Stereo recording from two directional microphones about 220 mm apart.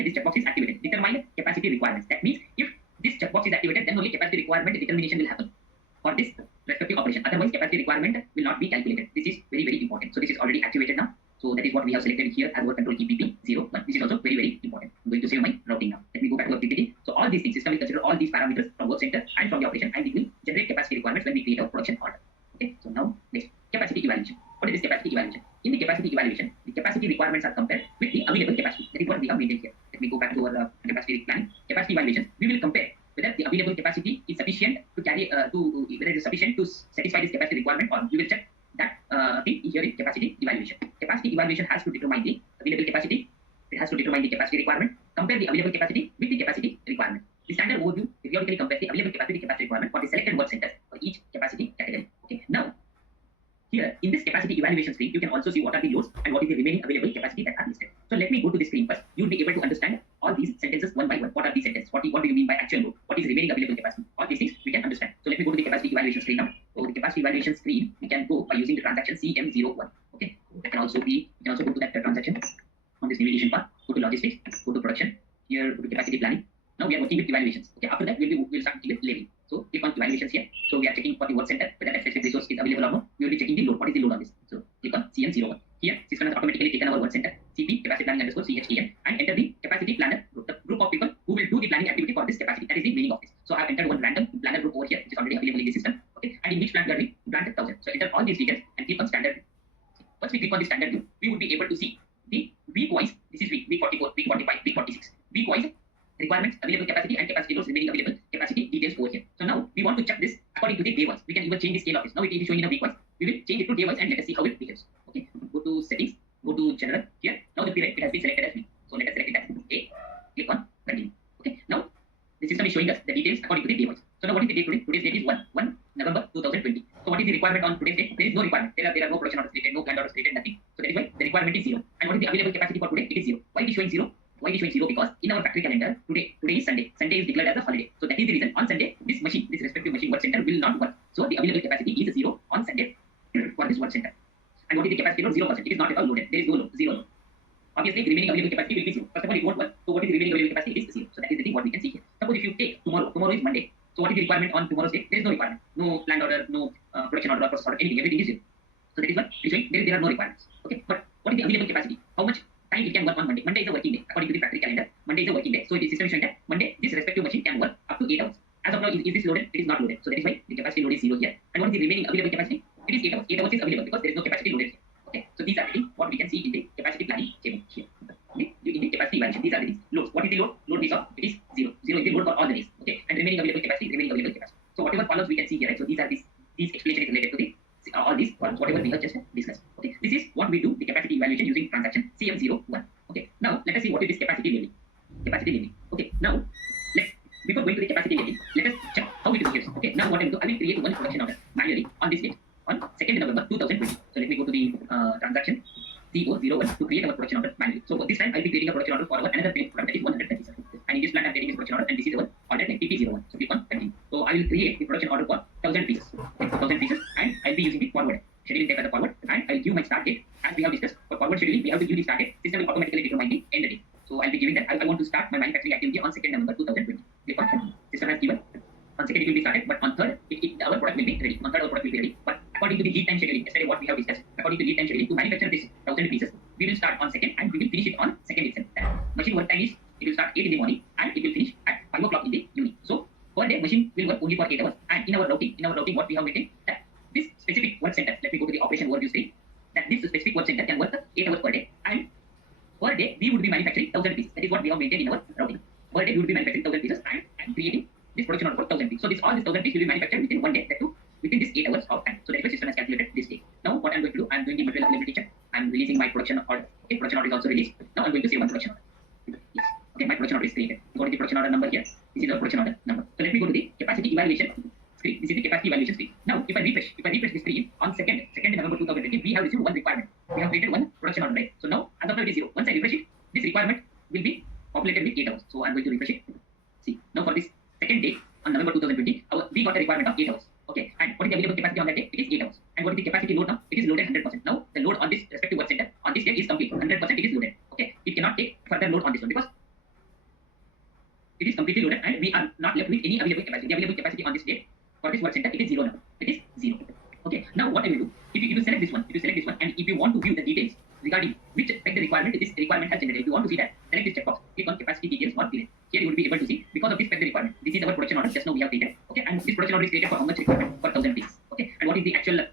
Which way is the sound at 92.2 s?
55° right (ahead or behind).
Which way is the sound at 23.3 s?
55° right (ahead or behind).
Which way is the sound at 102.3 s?
55° right (ahead or behind).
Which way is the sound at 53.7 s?
55° right (ahead or behind).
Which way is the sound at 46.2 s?
55° right (ahead or behind).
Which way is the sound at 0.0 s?
55° right (ahead or behind).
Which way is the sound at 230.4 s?
55° right (ahead or behind).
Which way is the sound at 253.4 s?
55° right (ahead or behind).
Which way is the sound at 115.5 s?
55° right (ahead or behind).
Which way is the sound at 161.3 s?
55° right (ahead or behind).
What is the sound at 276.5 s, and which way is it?
Speech, 55° right (ahead or behind).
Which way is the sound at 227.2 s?
55° right (ahead or behind).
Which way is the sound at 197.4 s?
55° right (ahead or behind).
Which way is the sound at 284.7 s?
55° right (ahead or behind).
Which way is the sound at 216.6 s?
55° right (ahead or behind).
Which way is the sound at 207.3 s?
55° right (ahead or behind).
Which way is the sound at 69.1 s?
55° right (ahead or behind).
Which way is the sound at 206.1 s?
55° right (ahead or behind).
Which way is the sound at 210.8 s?
55° right (ahead or behind).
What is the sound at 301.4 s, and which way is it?
Speech, 55° right (ahead or behind).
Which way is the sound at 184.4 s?
55° right (ahead or behind).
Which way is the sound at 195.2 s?
55° right (ahead or behind).